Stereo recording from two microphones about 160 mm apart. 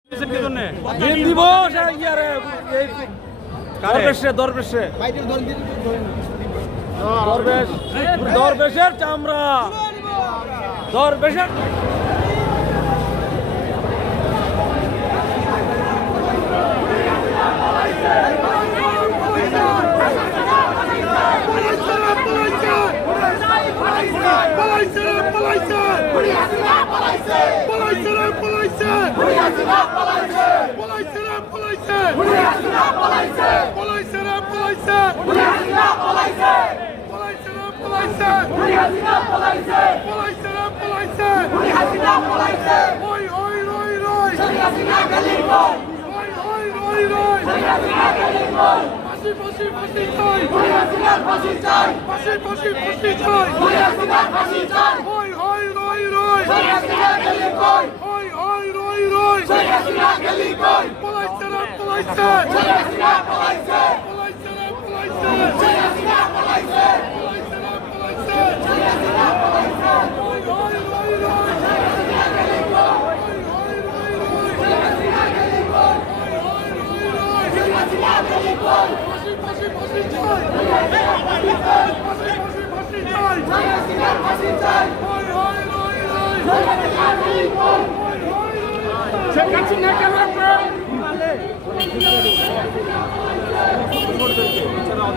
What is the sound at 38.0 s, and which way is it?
Crowd, 10° right (ahead or behind).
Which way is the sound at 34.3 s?
5° right (ahead or behind).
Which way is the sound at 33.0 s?
25° left (ahead or behind).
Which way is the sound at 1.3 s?
30° right (ahead or behind).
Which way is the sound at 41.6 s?
10° left (ahead or behind).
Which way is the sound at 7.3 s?
35° right (ahead or behind).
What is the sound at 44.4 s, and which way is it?
Speech, 25° left (ahead or behind).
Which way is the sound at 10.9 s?
10° right (ahead or behind).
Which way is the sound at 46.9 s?
10° right (ahead or behind).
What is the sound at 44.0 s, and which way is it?
Chatter, 15° left (ahead or behind).